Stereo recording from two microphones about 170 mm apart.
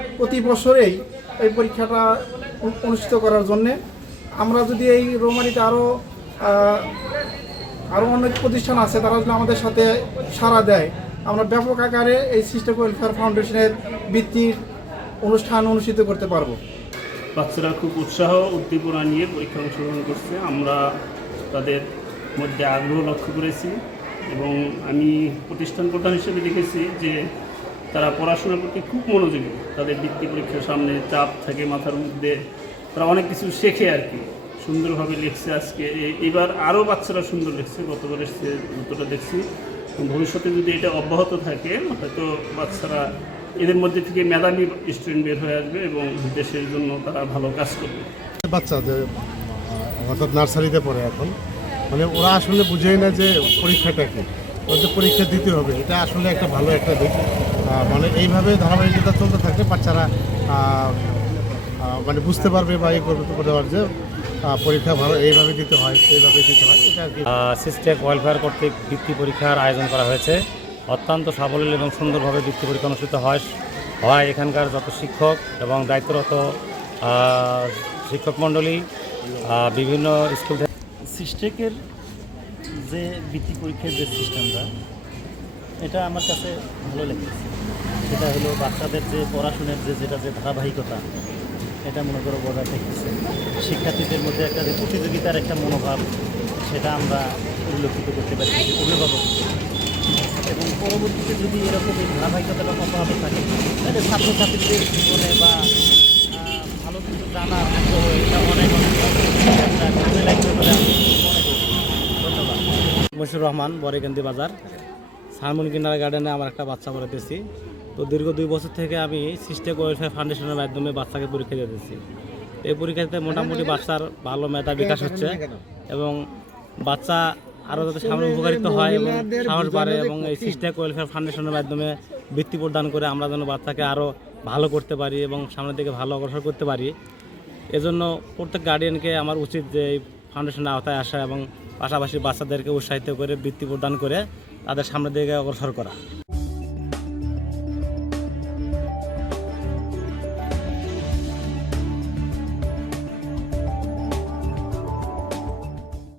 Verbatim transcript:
প্রতি বছরেই এই পরীক্ষাটা অনুষ্ঠিত করার জন্যে আমরা যদি এই রৌমারীতে আরও আরও অনেক প্রতিষ্ঠান আছে তারা যদি আমাদের সাথে সাড়া দেয় আমরা ব্যাপক আকারে এই সিস্টেম ওয়েলফেয়ার ফাউন্ডেশনের বৃত্তির অনুষ্ঠান অনুষ্ঠিত করতে পারবো। বাচ্চারা খুব উৎসাহ উদ্দীপনা নিয়ে পরীক্ষা অংশগ্রহণ করছে, আমরা তাদের মধ্যে আগ্রহ লক্ষ্য করেছি এবং আমি প্রতিষ্ঠান প্রধান হিসেবে দেখেছি যে তারা পড়াশোনার প্রতি খুব মনোযোগী। তাদের বৃত্তি পরীক্ষার সামনে চাপ থাকে মাথার মধ্যে, তারা অনেক কিছু শেখে আর কি, সুন্দরভাবে লিখছে। আজকে এবার আরও বাচ্চারা সুন্দর লিখছে, গতবারের সে যতটা দেখছি। ভবিষ্যতে যদি এটা অব্যাহত থাকে হয়তো বাচ্চারা এদের মধ্যে থেকে মেধাবী স্টুডেন্ট বের হয়ে আসবে এবং দেশের জন্য তারা ভালো কাজ করবে। বাচ্চা যে অর্থাৎ নার্সারিতে পড়ে এখন, মানে ওরা আসলে বুঝেই না যে পরীক্ষাটা কি, ওদের পরীক্ষা দিতে হবে, এটা আসলে একটা ভালো একটা দিক। মানে এইভাবে ধারাবাহিকতা চলতে থাকলে বাচ্চারা মানে বুঝতে পারবে বা এই করতে করতে পারবে যে পরীক্ষা ভালো এইভাবে দিতে হয় এইভাবে দিতে হয়। এটা সিস্টেক ওয়েলফেয়ার কর্তৃক বৃত্তি পরীক্ষার আয়োজন করা হয়েছে। অত্যন্ত সাবলীল এবং সুন্দরভাবে বৃত্তি পরীক্ষা অনুষ্ঠিত হয় হয় এখানকার যত শিক্ষক এবং দায়িত্বরত শিক্ষক মণ্ডলী বিভিন্ন স্কুল থেকে। সিস্টেকের যে বৃত্তি পরীক্ষার যে সিস্টেমটা, এটা আমার কাছে ভালো লেগেছে। সেটা হলো বাচ্চাদের যে পড়াশোনার যে যেটা যে ধারাবাহিকতা, এটা মনে করো বজায় থাকতেছে। শিক্ষার্থীদের মধ্যে একটা যে প্রতিযোগিতার একটা মনোভাব, সেটা আমরা পরিলক্ষিত করতে পারি অভিভাবক। এবং পরবর্তীতে যদি এরকম এই ধারাবাহিকতাটা অব্যাহত থাকে তাহলে ছাত্রছাত্রীদের জীবনে বা ভালো কিছু জানার আগ্রহ এটা অনেক অনেক লাগবে বলে আমি মনে করি। ধন্যবাদ। মশিউর রহমান, বরেকান্দি বাজার, সারমন কিনার গার্ডেনে আমার একটা বাচ্চা পড়াতেছি। তো দীর্ঘ দুই বছর থেকে আমি সিস্টেক ওয়েলফেয়ার ফাউন্ডেশনের মাধ্যমে বাচ্চাকে পরীক্ষা দিতেছি। এই পরীক্ষাতে মোটামুটি বাচ্চার ভালো মেধা বিকাশ হচ্ছে এবং বাচ্চা আরও যাতে সামনে উপকারিত হয় এবং সাহস বাড়ে এবং এই সিস্টেক ওয়েলফেয়ার ফাউন্ডেশনের মাধ্যমে বৃত্তি প্রদান করে আমরা যেন বাচ্চাকে আরও ভালো করতে পারি এবং সামনের দিকে ভালো অগ্রসর করতে পারি। এজন্য প্রত্যেক গার্ডিয়ানকে আমার উচিত যে এই ফাউন্ডেশনের আওতায় আসা এবং পাশাপাশি বাচ্চাদেরকে উৎসাহিত করে বৃত্তি প্রদান করে তাদের সামনের দিকে অগ্রসর করা।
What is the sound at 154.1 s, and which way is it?
Music, centre (ahead or behind).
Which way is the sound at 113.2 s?
15° left (ahead or behind).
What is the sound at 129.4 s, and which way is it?
A man's voice, 10° left (ahead or behind).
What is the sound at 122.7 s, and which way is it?
A man's voice, 5° left (ahead or behind).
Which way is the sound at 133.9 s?
10° left (ahead or behind).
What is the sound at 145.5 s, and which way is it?
A man's voice, 15° left (ahead or behind).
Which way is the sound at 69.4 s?
5° left (ahead or behind).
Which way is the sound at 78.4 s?
5° left (ahead or behind).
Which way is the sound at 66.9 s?
5° left (ahead or behind).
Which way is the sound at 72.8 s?
5° left (ahead or behind).